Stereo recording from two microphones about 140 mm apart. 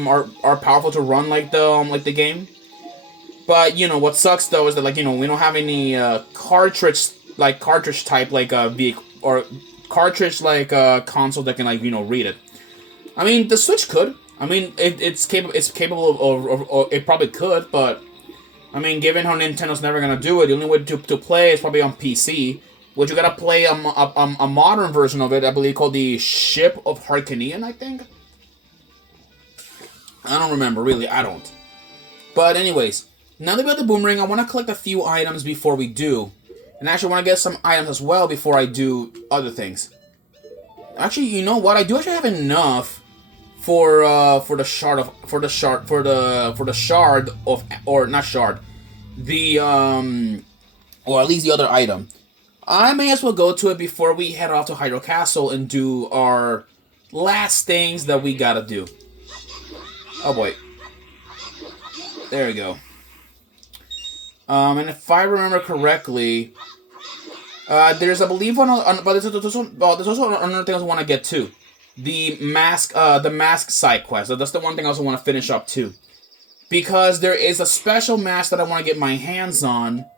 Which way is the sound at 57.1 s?
90° right.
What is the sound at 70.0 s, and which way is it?
Speech, 30° right (ahead or behind).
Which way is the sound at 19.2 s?
70° right (ahead or behind).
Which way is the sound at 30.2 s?
70° right (ahead or behind).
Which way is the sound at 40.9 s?
65° right (ahead or behind).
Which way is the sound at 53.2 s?
25° right (ahead or behind).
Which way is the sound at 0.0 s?
70° right (ahead or behind).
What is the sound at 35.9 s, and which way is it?
Speech, 65° right (ahead or behind).